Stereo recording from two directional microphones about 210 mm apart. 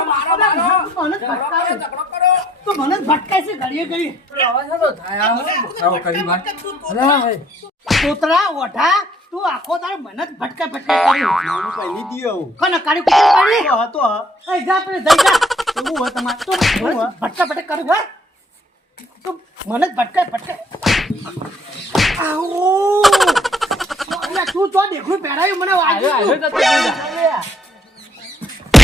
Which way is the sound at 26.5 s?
Centre (ahead or behind).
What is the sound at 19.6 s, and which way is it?
Speech, 10° right (ahead or behind).